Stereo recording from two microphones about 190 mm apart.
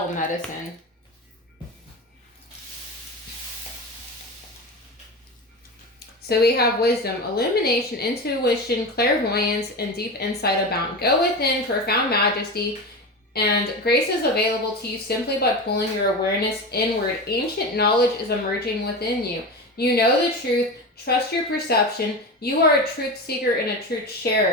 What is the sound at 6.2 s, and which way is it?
A woman's voice, 55° left (ahead or behind).